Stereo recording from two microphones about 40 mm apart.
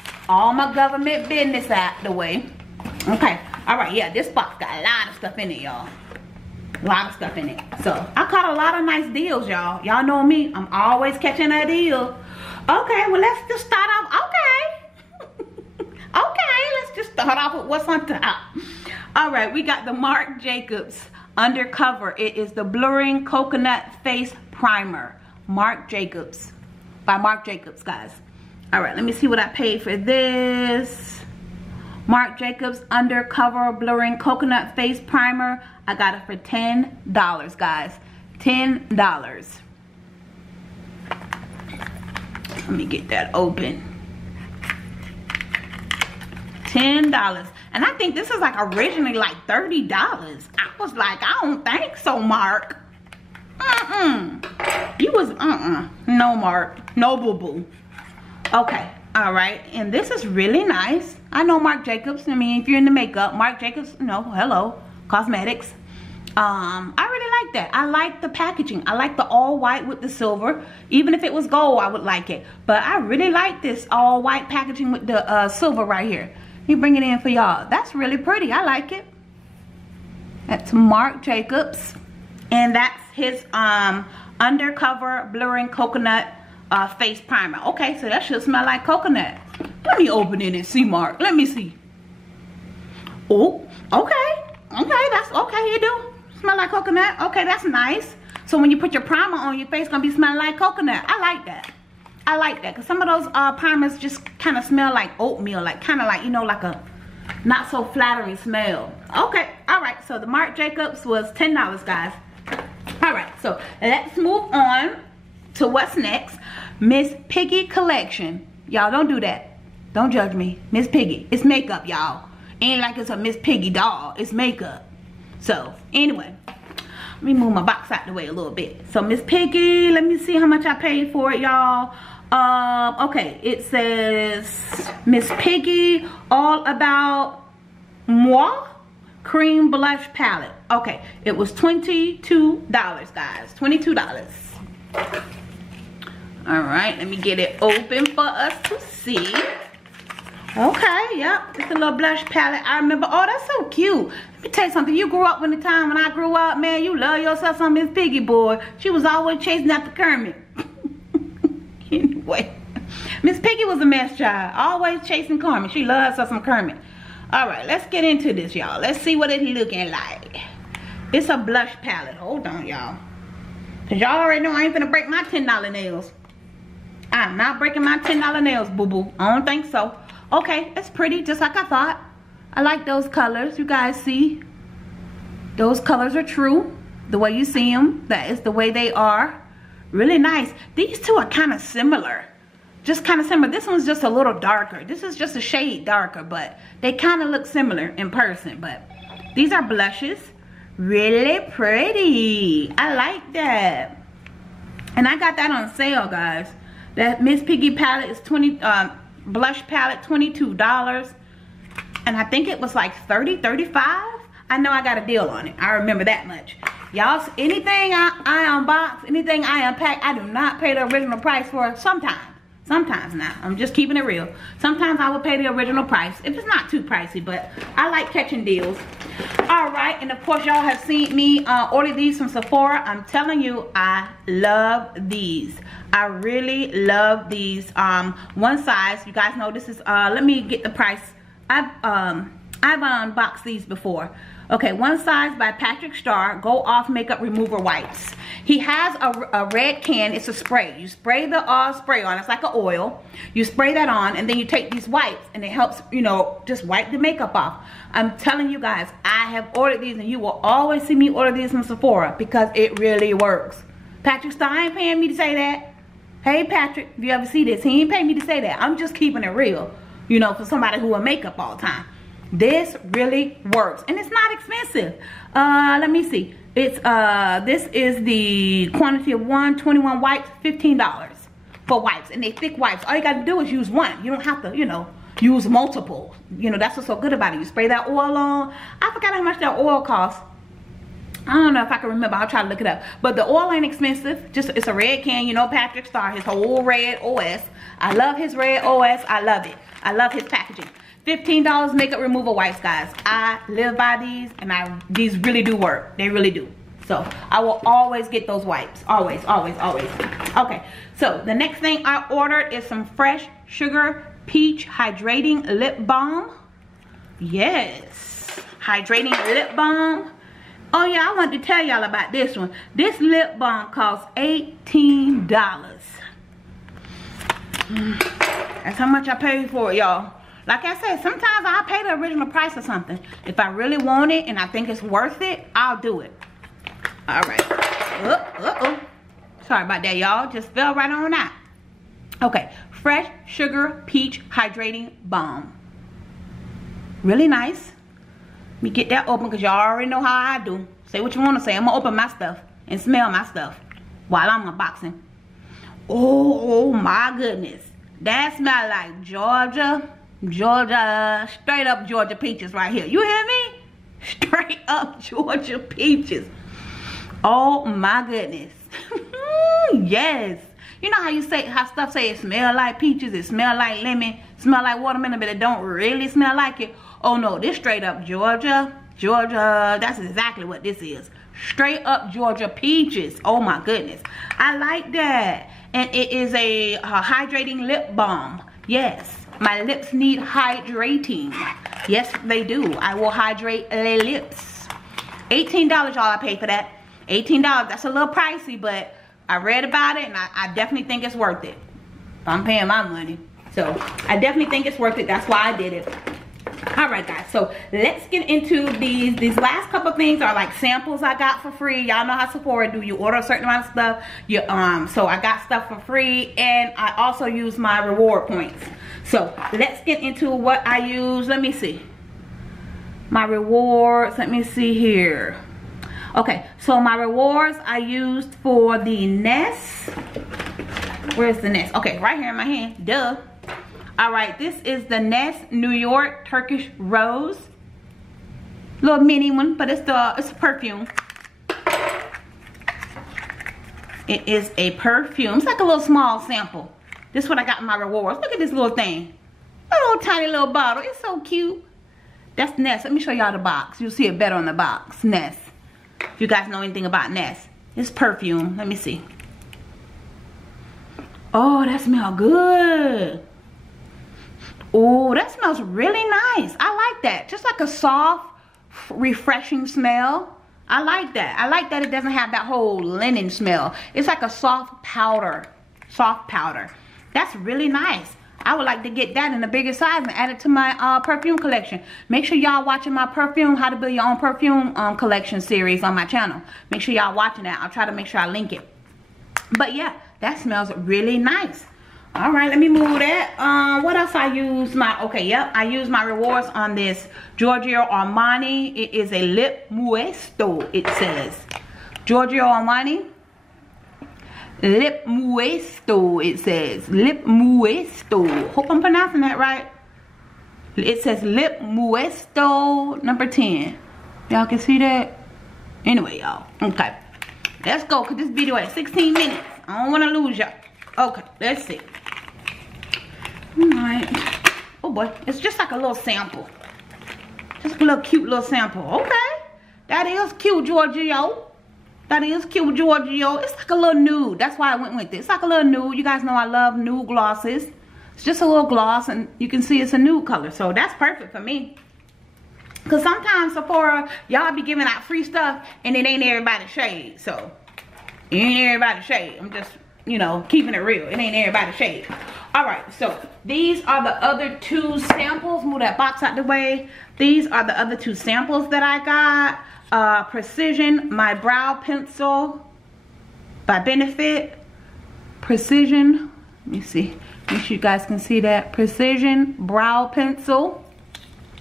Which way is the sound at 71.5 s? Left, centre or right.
Left.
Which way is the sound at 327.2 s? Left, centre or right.
Centre.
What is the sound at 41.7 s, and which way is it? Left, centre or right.
Clip-clop, centre.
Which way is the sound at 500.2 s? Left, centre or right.
Centre.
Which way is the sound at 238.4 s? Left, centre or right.
Centre.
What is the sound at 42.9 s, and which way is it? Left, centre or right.
A woman's voice, centre.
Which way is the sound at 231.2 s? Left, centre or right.
Centre.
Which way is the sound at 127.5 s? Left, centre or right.
Centre.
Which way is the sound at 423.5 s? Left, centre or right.
Left.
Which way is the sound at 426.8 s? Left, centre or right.
Left.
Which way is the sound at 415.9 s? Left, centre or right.
Centre.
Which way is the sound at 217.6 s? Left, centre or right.
Centre.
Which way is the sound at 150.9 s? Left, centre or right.
Centre.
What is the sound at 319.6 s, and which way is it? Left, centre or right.
A woman's voice, centre.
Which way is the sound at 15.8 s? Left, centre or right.
Centre.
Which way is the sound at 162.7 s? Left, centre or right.
Centre.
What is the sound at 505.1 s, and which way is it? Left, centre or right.
A woman's voice, centre.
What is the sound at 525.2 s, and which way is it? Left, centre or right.
A woman's voice, centre.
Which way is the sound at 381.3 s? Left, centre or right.
Centre.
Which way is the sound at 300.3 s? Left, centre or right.
Centre.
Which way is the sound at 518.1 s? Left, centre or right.
Centre.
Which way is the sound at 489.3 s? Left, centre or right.
Centre.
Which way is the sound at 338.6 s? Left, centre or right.
Centre.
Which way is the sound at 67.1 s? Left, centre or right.
Left.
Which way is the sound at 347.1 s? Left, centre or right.
Centre.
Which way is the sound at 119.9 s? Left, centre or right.
Centre.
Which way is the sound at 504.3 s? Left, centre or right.
Left.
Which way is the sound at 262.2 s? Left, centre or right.
Centre.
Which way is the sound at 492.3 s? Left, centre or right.
Centre.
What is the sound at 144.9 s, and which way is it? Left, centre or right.
Cutlery, centre.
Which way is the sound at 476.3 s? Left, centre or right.
Centre.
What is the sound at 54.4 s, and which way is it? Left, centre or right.
Cutlery, centre.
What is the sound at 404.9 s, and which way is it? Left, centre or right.
A woman's voice, centre.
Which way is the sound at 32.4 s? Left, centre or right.
Centre.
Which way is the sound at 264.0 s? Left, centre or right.
Centre.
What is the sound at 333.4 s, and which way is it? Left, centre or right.
A woman's voice, centre.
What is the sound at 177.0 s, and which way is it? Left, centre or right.
A woman's voice, centre.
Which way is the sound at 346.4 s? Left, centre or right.
Centre.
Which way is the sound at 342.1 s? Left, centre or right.
Centre.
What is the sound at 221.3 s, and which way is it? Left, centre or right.
A woman's voice, centre.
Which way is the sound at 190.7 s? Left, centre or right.
Centre.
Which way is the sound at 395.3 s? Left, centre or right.
Left.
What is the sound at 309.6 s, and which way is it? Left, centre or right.
A woman's voice, centre.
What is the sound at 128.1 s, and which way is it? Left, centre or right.
A woman's voice, centre.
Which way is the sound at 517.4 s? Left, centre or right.
Centre.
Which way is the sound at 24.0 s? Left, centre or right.
Centre.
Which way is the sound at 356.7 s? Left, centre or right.
Centre.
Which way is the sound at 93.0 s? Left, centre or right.
Centre.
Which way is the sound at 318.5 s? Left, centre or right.
Centre.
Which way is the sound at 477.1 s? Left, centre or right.
Centre.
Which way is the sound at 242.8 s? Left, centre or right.
Centre.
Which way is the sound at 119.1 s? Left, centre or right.
Centre.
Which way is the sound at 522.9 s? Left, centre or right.
Centre.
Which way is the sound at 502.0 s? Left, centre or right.
Centre.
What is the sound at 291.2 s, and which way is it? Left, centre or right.
A woman's voice, centre.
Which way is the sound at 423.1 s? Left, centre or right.
Centre.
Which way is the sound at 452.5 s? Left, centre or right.
Centre.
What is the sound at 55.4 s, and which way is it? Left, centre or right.
A woman's voice, centre.